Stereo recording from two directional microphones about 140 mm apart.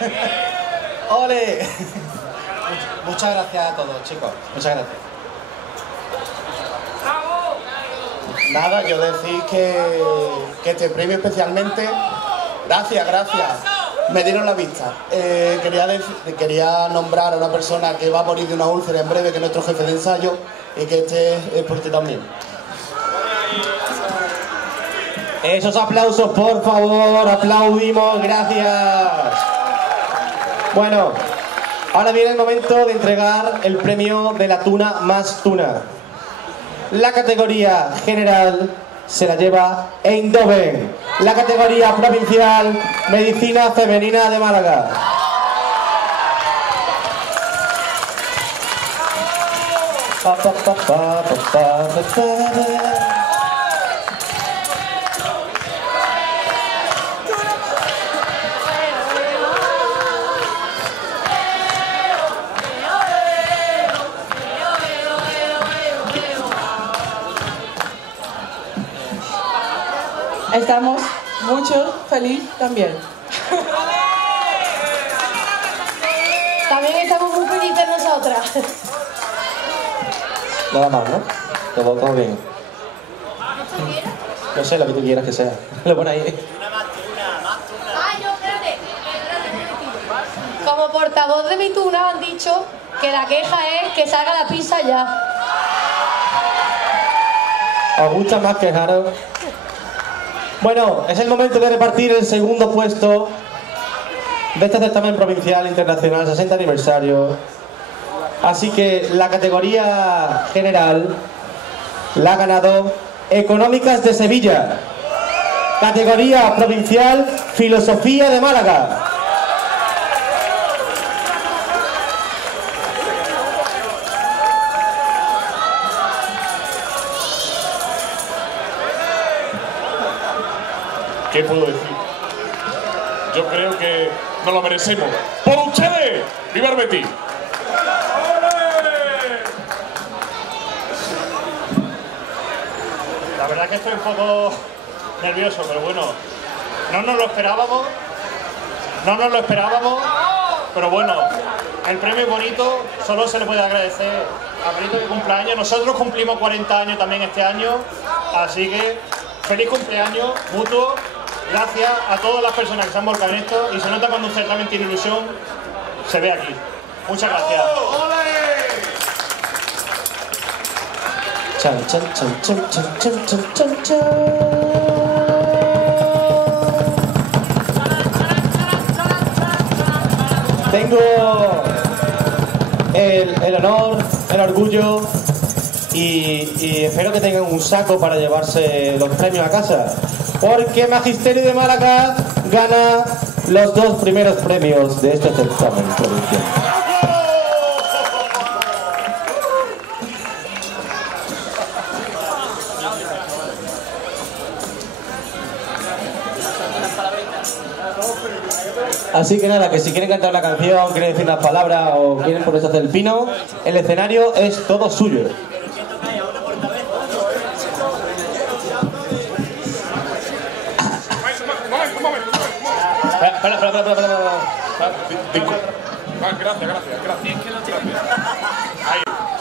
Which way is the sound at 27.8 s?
90° right.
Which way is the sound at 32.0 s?
90° right.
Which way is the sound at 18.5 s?
90° right.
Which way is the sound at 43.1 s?
90° right.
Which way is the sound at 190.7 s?
90° right.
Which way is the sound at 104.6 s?
90° right.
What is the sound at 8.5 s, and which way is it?
A man's voice, 90° right.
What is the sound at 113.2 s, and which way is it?
A man's voice, 90° right.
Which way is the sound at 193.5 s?
90° right.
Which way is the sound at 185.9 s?
90° right.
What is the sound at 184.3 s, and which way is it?
Speech, 75° right (ahead or behind).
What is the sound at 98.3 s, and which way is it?
A man's voice, 90° right.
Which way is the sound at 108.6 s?
90° right.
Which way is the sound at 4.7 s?
80° right.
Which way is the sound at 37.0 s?
90° right.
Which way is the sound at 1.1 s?
90° right.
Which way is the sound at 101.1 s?
90° right.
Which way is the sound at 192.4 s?
90° right.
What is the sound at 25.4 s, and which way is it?
Speech, 90° right.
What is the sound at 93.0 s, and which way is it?
A man's voice, 90° right.